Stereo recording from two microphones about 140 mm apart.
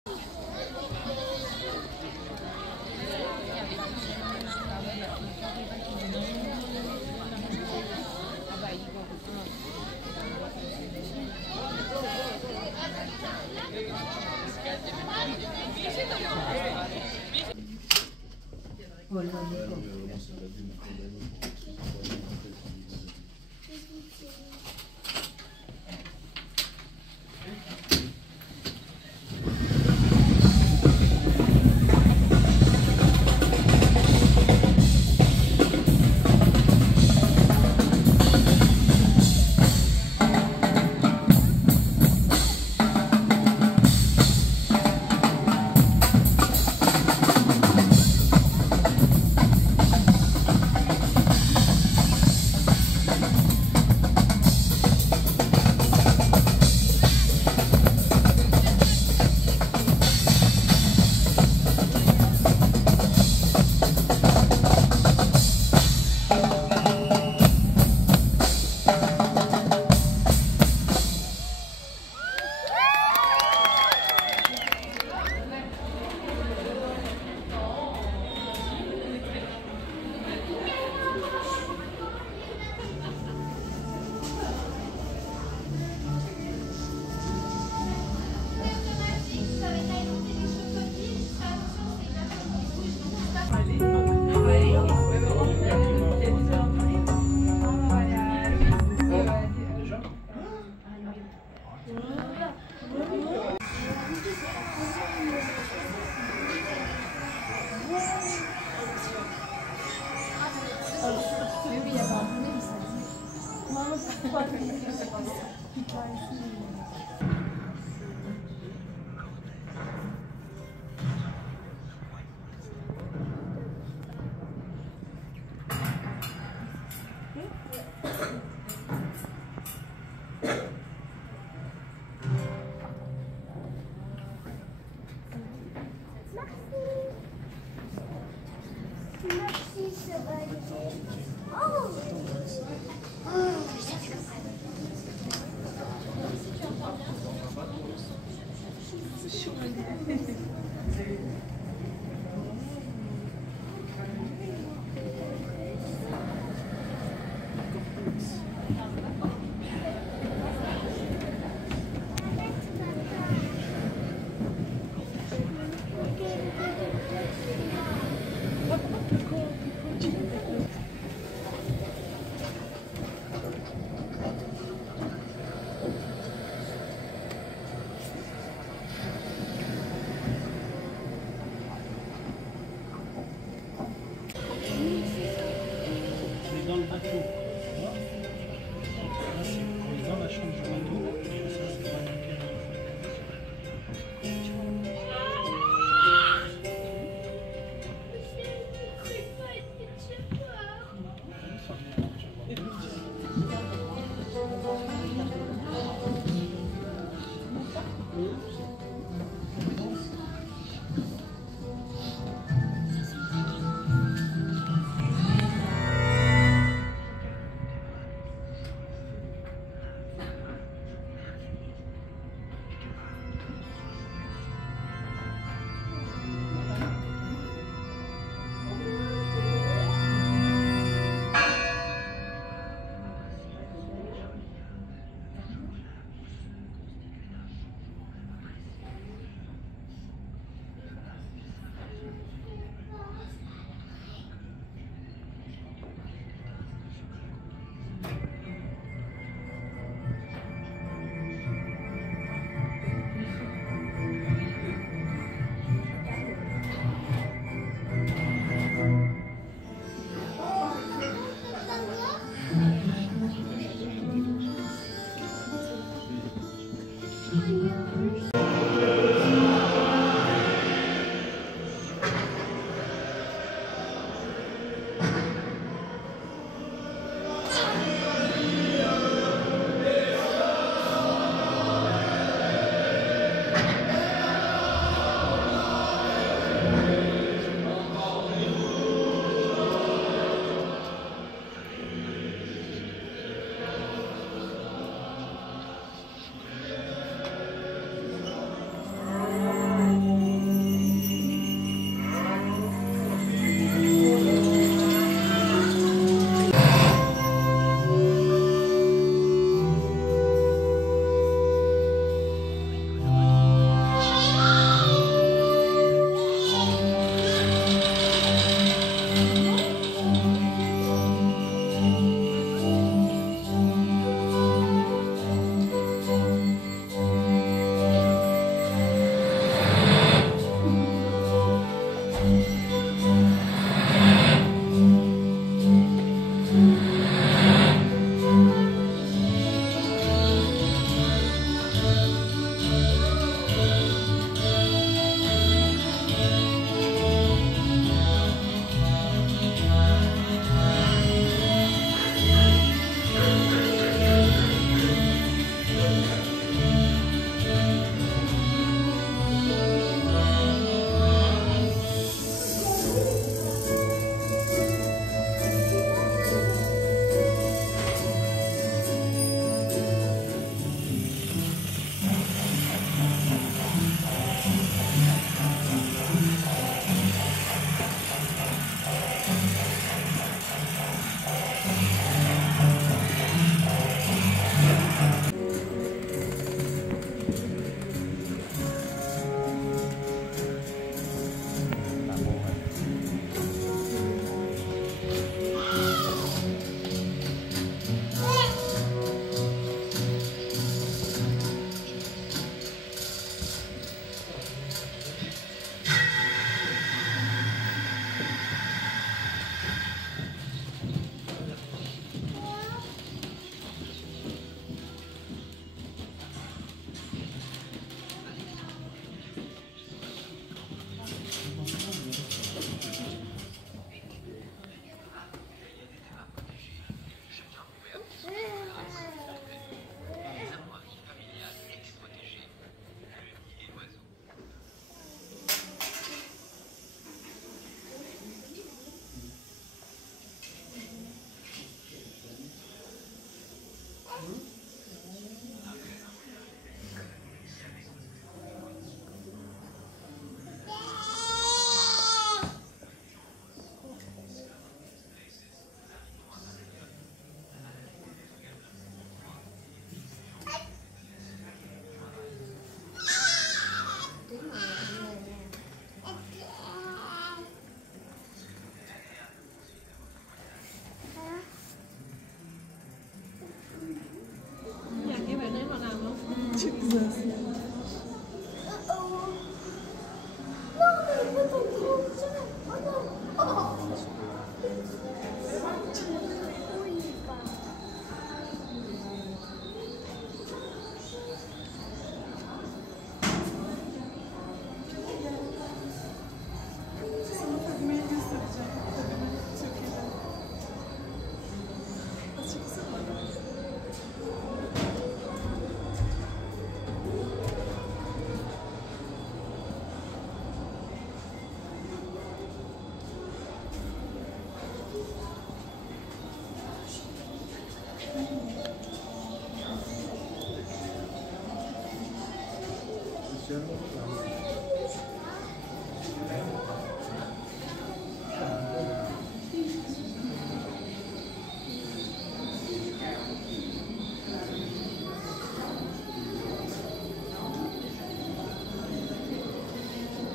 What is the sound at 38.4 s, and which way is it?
Music, 5° right (ahead or behind).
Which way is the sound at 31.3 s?
35° right (ahead or behind).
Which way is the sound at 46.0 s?
10° left (ahead or behind).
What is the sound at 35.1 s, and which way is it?
Music, 45° right (ahead or behind).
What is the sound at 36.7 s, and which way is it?
Drum, 20° right (ahead or behind).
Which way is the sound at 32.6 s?
30° right (ahead or behind).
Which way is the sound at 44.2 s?
10° left (ahead or behind).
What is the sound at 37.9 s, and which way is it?
Drum, centre (ahead or behind).